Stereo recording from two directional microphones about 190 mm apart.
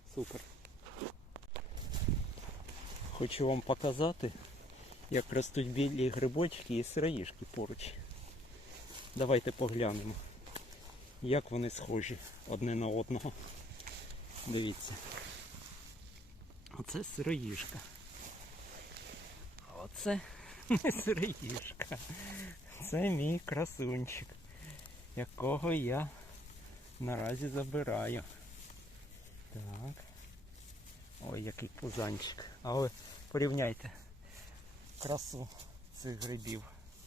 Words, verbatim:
Супер. Хочу вам показати, як ростуть білі грибочки і сироїшки поруч. Давайте поглянемо, як вони схожі одне на одного. Дивіться. Оце сироїшка. А оце не сироїшка. Це мій красунчик, якого я наразі забираю. Так. Ой, який пузанчик. Але порівняйте красу цих грибів.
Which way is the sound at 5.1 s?
40° left (ahead or behind).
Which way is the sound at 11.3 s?
35° left (ahead or behind).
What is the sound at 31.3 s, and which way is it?
Speech, 15° left (ahead or behind).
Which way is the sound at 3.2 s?
30° left (ahead or behind).